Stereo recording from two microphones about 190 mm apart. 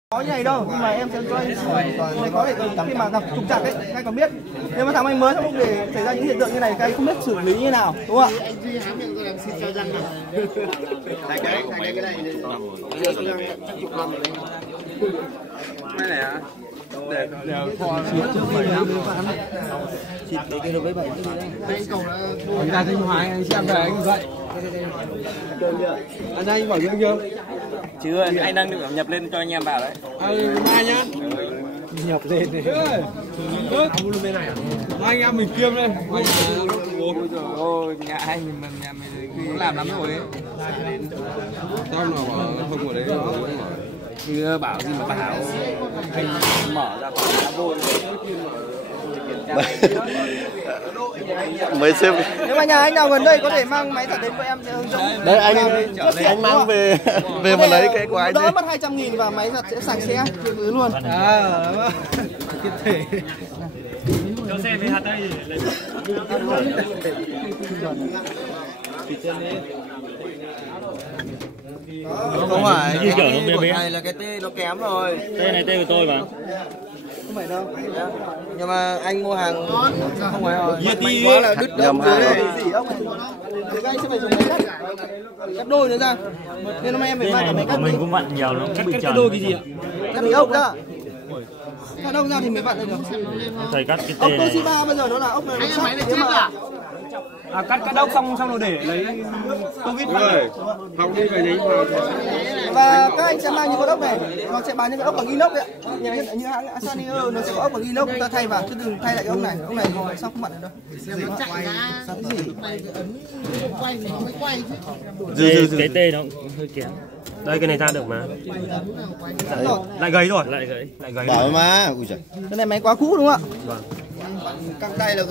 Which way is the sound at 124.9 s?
50° left (ahead or behind).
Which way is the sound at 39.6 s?
15° right (ahead or behind).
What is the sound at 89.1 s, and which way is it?
Speech, 30° right (ahead or behind).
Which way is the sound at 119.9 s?
10° right (ahead or behind).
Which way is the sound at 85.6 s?
30° left (ahead or behind).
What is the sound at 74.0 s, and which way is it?
Speech, 10° left (ahead or behind).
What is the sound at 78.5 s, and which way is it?
Speech, centre (ahead or behind).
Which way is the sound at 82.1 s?
60° left (ahead or behind).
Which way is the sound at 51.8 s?
5° right (ahead or behind).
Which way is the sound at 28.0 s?
10° right (ahead or behind).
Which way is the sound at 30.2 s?
35° right (ahead or behind).